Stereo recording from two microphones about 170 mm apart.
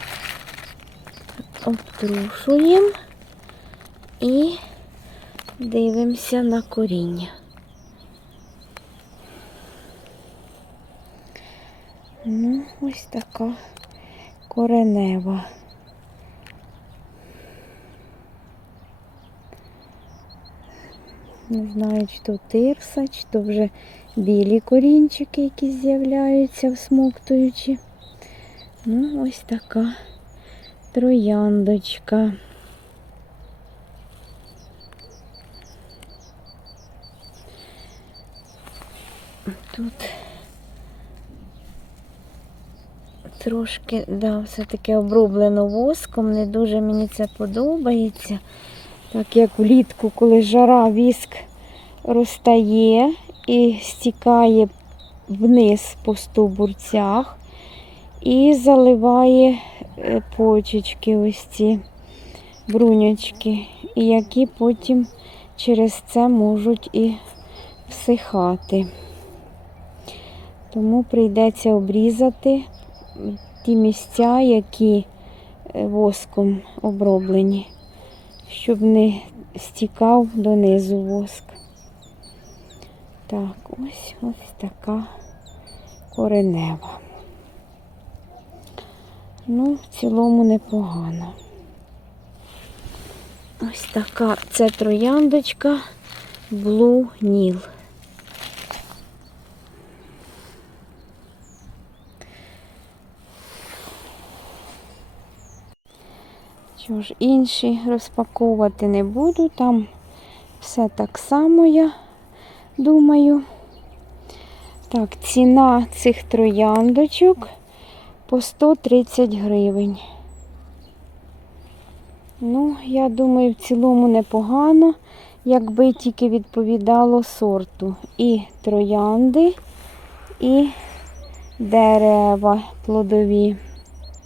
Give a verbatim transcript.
Обтрушуємо і дивимося на коріння. Ну, ось така коренева. Не знаю, чи то тирса, чи то вже білі корінчики, які з'являються, всмоктуючи. Ну, ось така трояндочка. Тут трошки, да, все-таки оброблено воском, не дуже мені це подобається. Так як влітку, коли жара, віск розтає і стікає вниз по стовбурцях і заливає почечки, ось ці бруньочки, і які потім через це можуть і всихати. Тому прийдеться обрізати ті місця, які воском оброблені, щоб не стікав донизу воск. Так, ось ось така коренева. Ну, в цілому непогано. Ось така, це трояндочка Blue Nile. Що ж, інші розпаковувати не буду, там все так само, я думаю. Так, ціна цих трояндочок по сто тридцять гривень. Ну, я думаю, в цілому непогано, якби тільки відповідало сорту. І троянди, і дерева плодові.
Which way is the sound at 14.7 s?
15° left (ahead or behind).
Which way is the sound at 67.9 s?
5° left (ahead or behind).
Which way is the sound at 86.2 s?
15° left (ahead or behind).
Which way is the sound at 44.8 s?
5° left (ahead or behind).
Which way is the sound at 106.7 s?
Centre (ahead or behind).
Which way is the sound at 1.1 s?
25° right (ahead or behind).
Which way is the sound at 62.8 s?
5° left (ahead or behind).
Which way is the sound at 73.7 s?
5° left (ahead or behind).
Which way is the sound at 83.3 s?
10° left (ahead or behind).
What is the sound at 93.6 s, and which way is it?
Speech, 5° left (ahead or behind).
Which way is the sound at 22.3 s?
10° left (ahead or behind).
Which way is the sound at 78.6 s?
5° left (ahead or behind).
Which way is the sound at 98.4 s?
40° right (ahead or behind).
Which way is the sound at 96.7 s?
5° left (ahead or behind).